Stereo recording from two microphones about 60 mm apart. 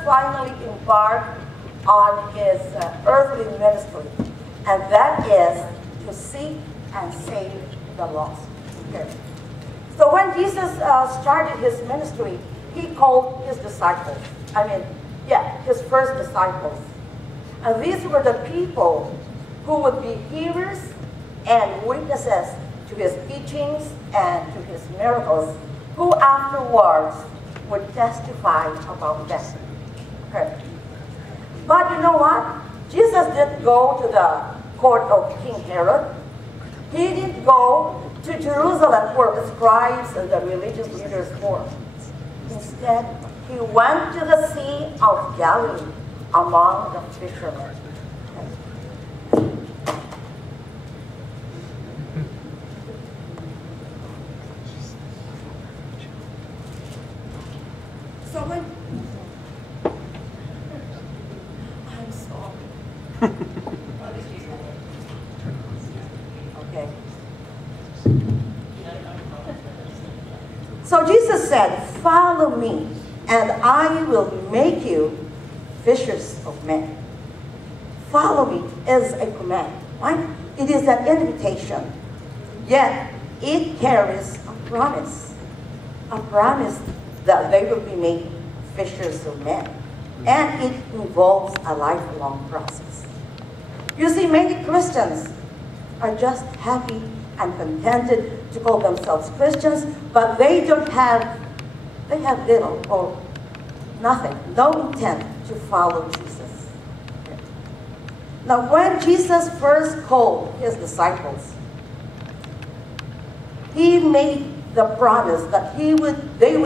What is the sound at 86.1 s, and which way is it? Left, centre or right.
A woman's voice, centre.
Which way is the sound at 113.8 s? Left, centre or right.
Centre.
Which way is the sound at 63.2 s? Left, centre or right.
Centre.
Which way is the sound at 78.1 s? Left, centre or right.
Centre.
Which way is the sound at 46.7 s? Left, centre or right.
Centre.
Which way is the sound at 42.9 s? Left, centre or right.
Centre.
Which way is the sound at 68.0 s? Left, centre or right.
Centre.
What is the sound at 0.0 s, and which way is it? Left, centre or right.
A woman's voice, centre.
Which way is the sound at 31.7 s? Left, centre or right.
Centre.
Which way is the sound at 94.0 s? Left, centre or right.
Centre.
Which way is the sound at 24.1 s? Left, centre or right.
Centre.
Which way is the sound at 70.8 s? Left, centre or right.
Centre.